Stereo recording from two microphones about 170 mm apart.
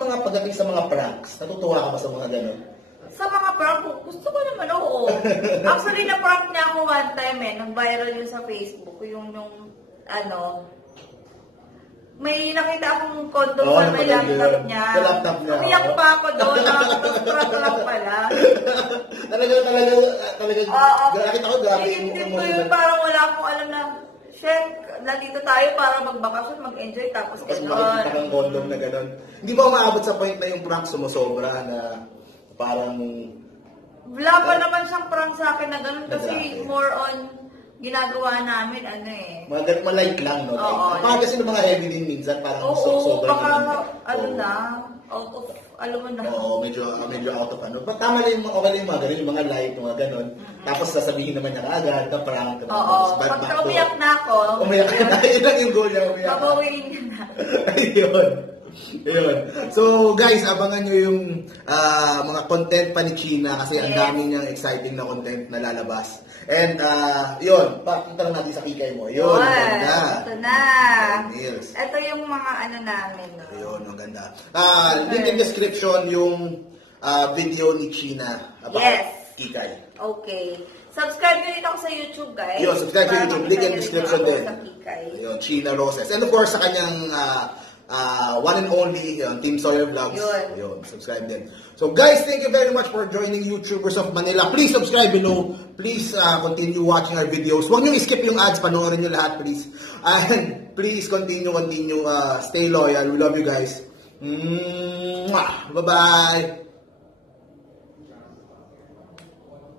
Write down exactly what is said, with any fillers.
Mga pagdating sa mga pranks, natutuwa ka ba sa mga gano'n? Sa mga prank, gusto ko naman, oo. Actually, na-prank niya ako one time eh, nang viral yun sa Facebook, yung, yung, ano, may nakita akong condom oh, sa may laptop niya. Sa laptop niya. Umiyak pa ako doon, nakakapag-prank lang pala. Talaga, talaga, talaga, uh, nakita ko grabe yung mo yun. Parang wala akong alam na, Chef, nandito tayo para magbakasyon, mag-enjoy, tapos gano'n. Tapos makikita kang condom na gano'n. Hindi ba umaabot sa point na yung prank sumusobra na parang... Wala pa uh, naman siyang prank sa akin na gano'n kasi na more on ginagawa namin, ano eh. Mga malight lang, no? Oo. Parang kasi ng mga heavy din minsan, parang oo, so, sobra. Oo, baka, ano oo. na, out of, alam mo na. Oo, medyo, medyo out of ano. But tama lang yung, okay lang yung mga gano'n, yung mga light, mga gano'n. Mm-hmm. Tapos sasabihin naman niya kaagad, na prank. Oo, pagka umiyak na ako. Umiyak na, yun lang yung goal niya, umiyak na. Babawiin niya na. Ayun. Ayun. So guys, abangan nyo yung uh, mga content pa ni China kasi yes. ang dami niyang exciting na content na lalabas. And uh, yun, pakita lang natin sa kikay mo. Yun, oh, ang ganda. Ito na. Ito yung mga ano namin. No? Ayun, ang ganda. Uh, link in description yung uh, video ni China about yes. kikay. Okay. Subscribe nyo dito ako sa YouTube, guys. Yun, subscribe sa YouTube. Link in description din. Yun, China Roses. And of course, sa kanyang uh, Uh, one and only uh, Team Sawyer Vlogs. Yun. Yun, subscribe din. So guys, thank you very much for joining YouTubers of Manila. Please subscribe below. Please uh, continue watching our videos. Huwag nyo skip yung ads. Panoorin nyo lahat, please. And please continue, continue. Uh, stay loyal. We love you guys. Mwah! Bye-bye!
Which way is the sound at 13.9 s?
15° right (ahead or behind).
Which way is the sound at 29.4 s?
20° left (ahead or behind).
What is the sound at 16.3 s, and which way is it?
Speech, 25° left (ahead or behind).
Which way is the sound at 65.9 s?
20° left (ahead or behind).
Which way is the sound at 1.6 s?
15° left (ahead or behind).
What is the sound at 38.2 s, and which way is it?
A man's voice, 15° right (ahead or behind).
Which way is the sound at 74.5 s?
20° left (ahead or behind).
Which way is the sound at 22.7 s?
15° right (ahead or behind).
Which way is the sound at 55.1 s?
25° left (ahead or behind).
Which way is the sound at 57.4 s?
20° left (ahead or behind).